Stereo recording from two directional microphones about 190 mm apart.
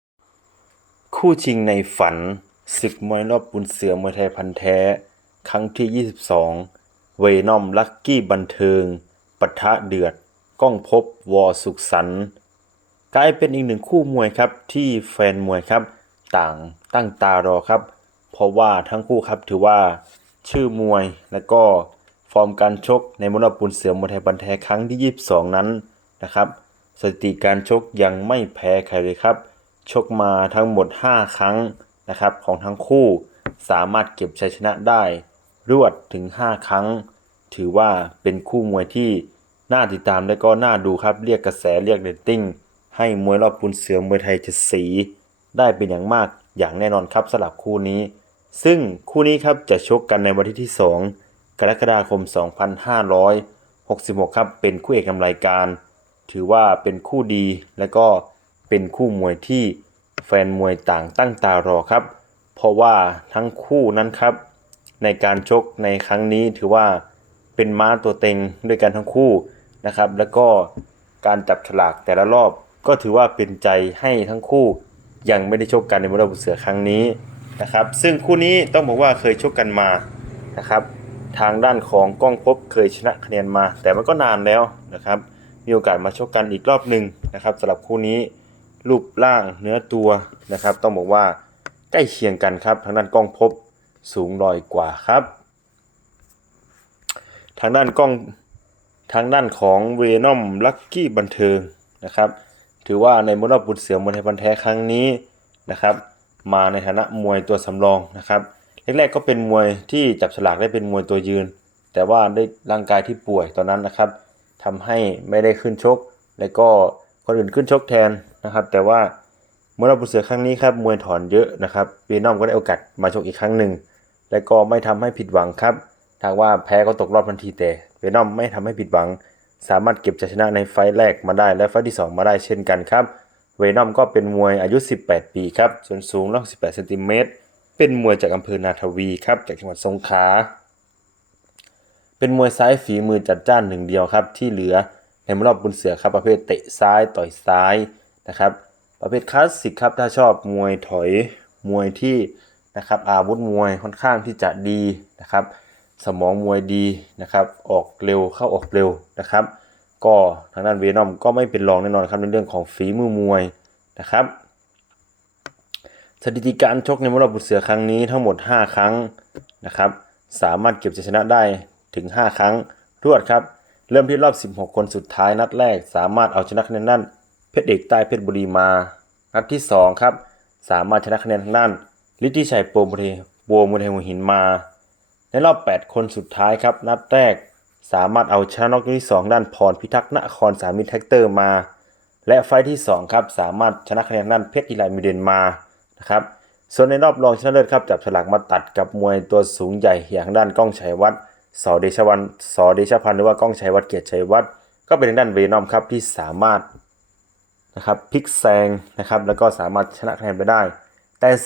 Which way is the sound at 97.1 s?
25° right (ahead or behind).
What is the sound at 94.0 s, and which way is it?
Speech, 20° right (ahead or behind).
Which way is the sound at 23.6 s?
35° right (ahead or behind).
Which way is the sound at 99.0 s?
25° right (ahead or behind).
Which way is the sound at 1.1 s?
35° right (ahead or behind).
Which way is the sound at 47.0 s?
30° right (ahead or behind).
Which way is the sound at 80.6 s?
25° right (ahead or behind).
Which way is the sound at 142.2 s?
20° right (ahead or behind).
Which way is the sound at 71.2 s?
35° right (ahead or behind).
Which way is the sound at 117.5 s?
25° right (ahead or behind).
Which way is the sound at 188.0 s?
25° right (ahead or behind).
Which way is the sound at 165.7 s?
25° right (ahead or behind).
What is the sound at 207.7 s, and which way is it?
Speech, 25° right (ahead or behind).